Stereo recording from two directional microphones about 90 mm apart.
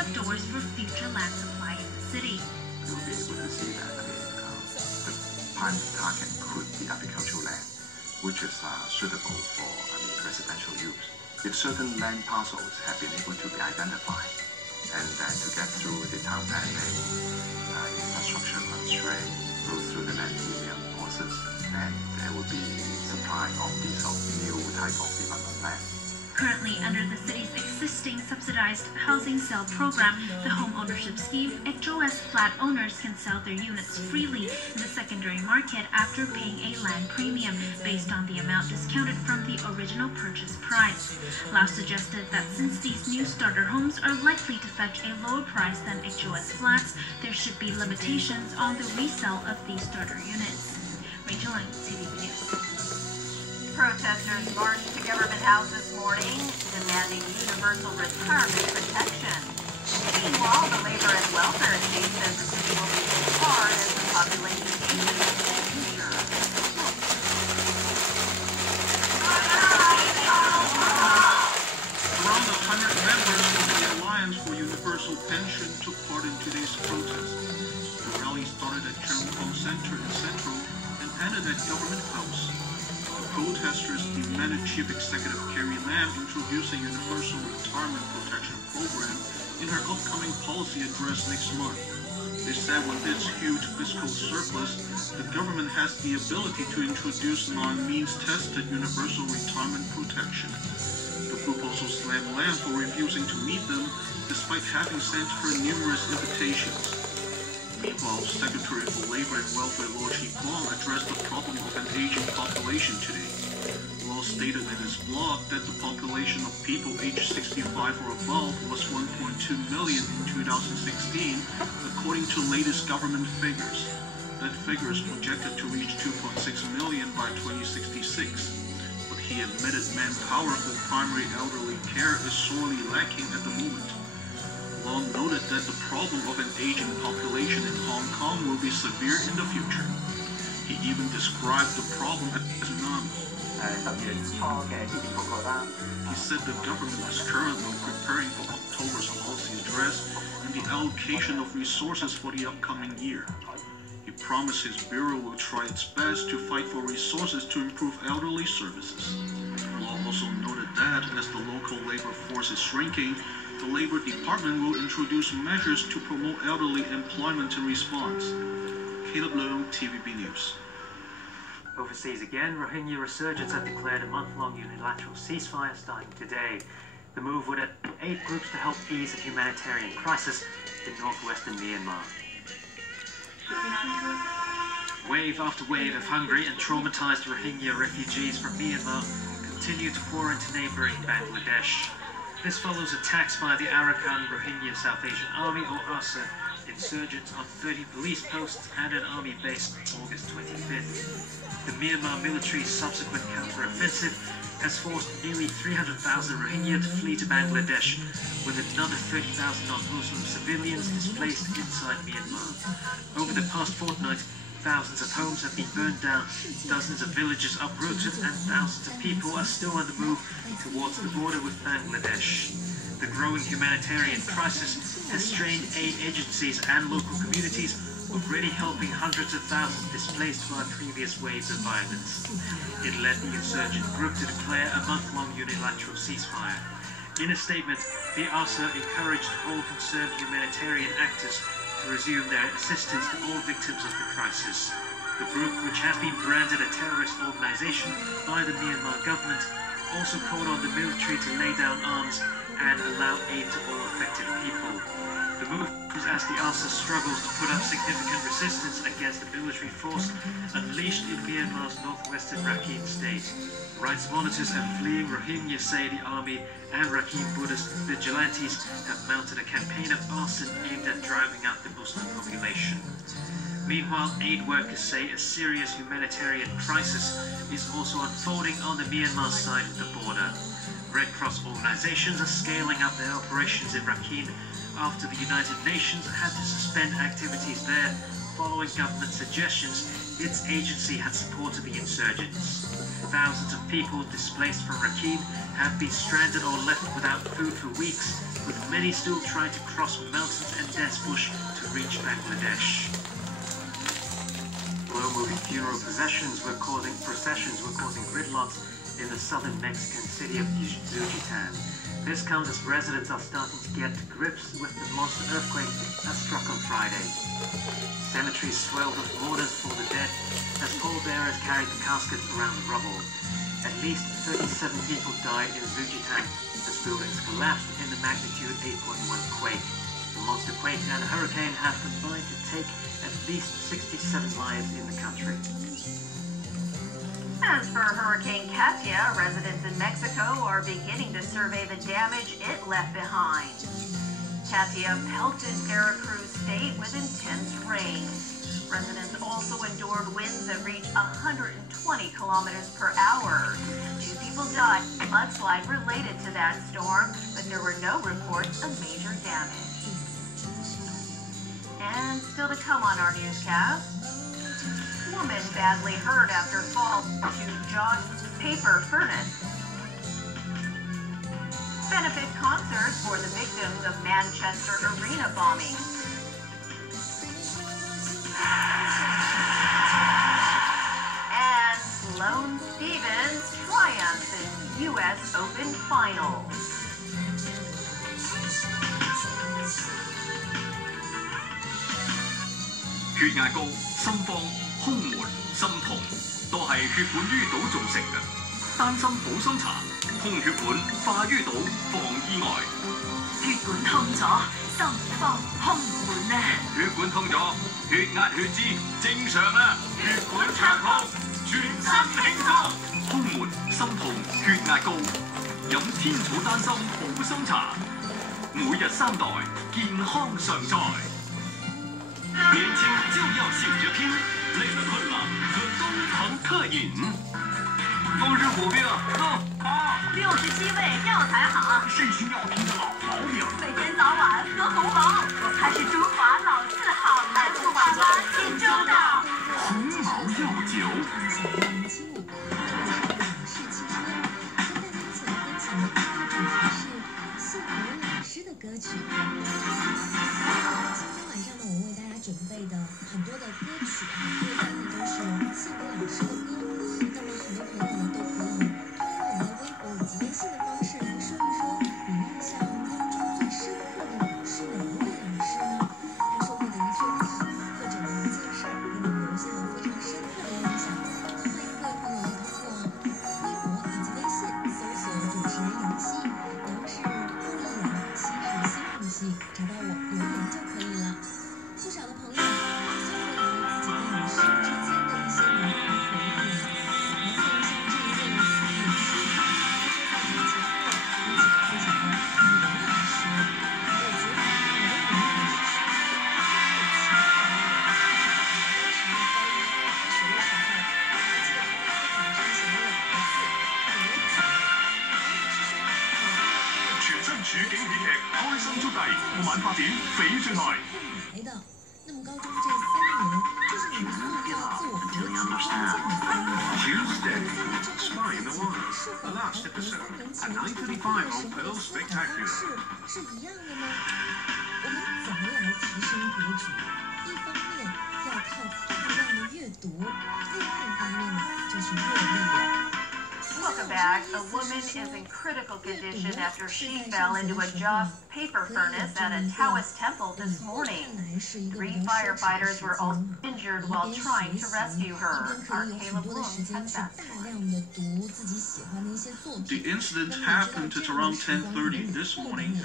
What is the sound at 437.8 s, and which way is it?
Music, 10° right (ahead or behind).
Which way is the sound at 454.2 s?
10° right (ahead or behind).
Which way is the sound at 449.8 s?
15° right (ahead or behind).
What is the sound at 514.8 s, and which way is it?
Television, 5° right (ahead or behind).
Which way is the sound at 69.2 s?
15° right (ahead or behind).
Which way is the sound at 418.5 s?
15° right (ahead or behind).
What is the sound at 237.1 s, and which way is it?
Speech, 15° right (ahead or behind).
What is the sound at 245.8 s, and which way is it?
Speech, 15° right (ahead or behind).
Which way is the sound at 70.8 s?
20° right (ahead or behind).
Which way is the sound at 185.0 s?
10° right (ahead or behind).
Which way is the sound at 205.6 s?
5° right (ahead or behind).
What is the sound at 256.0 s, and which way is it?
Speech, 15° right (ahead or behind).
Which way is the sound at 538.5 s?
15° right (ahead or behind).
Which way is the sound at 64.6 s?
15° right (ahead or behind).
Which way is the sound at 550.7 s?
10° right (ahead or behind).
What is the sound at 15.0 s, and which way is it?
Speech, 40° right (ahead or behind).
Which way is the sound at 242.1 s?
10° right (ahead or behind).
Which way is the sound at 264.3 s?
20° right (ahead or behind).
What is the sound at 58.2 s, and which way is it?
Speech, 20° right (ahead or behind).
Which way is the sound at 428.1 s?
15° right (ahead or behind).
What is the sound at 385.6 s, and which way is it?
Speech, 15° right (ahead or behind).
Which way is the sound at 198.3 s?
20° right (ahead or behind).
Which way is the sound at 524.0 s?
5° right (ahead or behind).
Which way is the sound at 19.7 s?
40° right (ahead or behind).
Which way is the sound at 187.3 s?
5° right (ahead or behind).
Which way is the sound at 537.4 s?
40° right (ahead or behind).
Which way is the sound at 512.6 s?
5° right (ahead or behind).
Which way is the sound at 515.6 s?
10° right (ahead or behind).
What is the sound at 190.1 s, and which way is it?
Speech, 5° right (ahead or behind).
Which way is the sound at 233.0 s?
15° right (ahead or behind).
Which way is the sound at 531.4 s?
40° right (ahead or behind).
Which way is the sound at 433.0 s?
15° right (ahead or behind).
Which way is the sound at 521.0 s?
15° right (ahead or behind).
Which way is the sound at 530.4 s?
10° right (ahead or behind).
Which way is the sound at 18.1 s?
45° right (ahead or behind).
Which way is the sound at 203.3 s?
10° right (ahead or behind).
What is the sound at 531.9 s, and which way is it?
A woman's voice, 15° right (ahead or behind).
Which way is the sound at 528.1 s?
10° right (ahead or behind).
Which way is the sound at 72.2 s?
15° right (ahead or behind).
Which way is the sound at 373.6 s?
10° right (ahead or behind).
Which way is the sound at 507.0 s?
10° right (ahead or behind).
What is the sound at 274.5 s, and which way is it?
Speech, 15° right (ahead or behind).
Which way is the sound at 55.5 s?
10° right (ahead or behind).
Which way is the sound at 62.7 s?
20° right (ahead or behind).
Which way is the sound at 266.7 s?
5° right (ahead or behind).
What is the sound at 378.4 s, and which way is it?
Music, 10° right (ahead or behind).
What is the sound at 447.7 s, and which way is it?
Music, 15° right (ahead or behind).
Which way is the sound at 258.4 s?
10° right (ahead or behind).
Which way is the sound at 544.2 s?
5° right (ahead or behind).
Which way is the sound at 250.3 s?
40° right (ahead or behind).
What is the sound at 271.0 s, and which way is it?
Speech, 10° right (ahead or behind).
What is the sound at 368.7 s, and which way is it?
Music, 10° right (ahead or behind).